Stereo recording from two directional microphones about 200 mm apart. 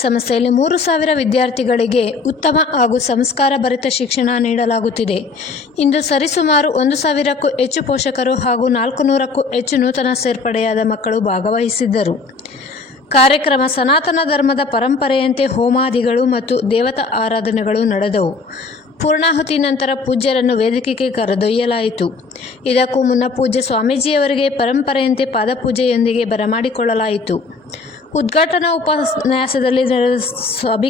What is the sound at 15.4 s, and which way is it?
A woman's voice, 30° left (ahead or behind).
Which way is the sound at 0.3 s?
30° left (ahead or behind).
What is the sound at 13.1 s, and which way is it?
A woman's voice, 30° left (ahead or behind).